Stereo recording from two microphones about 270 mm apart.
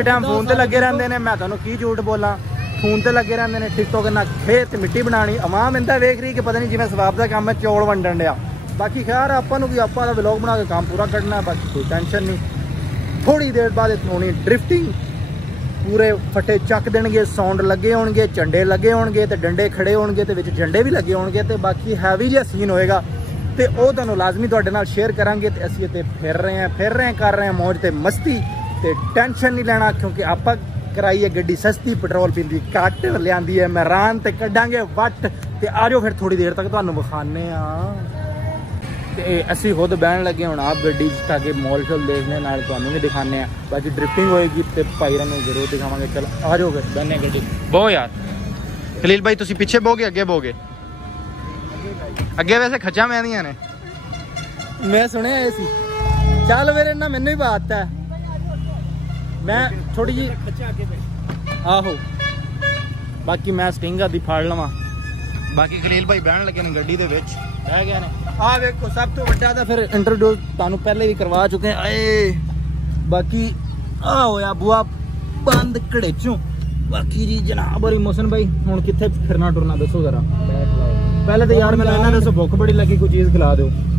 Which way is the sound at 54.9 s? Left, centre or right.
Right.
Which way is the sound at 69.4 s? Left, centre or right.
Right.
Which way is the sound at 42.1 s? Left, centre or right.
Centre.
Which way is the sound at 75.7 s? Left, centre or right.
Centre.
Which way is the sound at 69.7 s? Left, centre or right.
Centre.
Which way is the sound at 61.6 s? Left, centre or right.
Right.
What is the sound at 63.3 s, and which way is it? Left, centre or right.
Speech, centre.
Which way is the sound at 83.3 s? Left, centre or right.
Centre.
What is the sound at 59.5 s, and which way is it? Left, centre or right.
Speech, centre.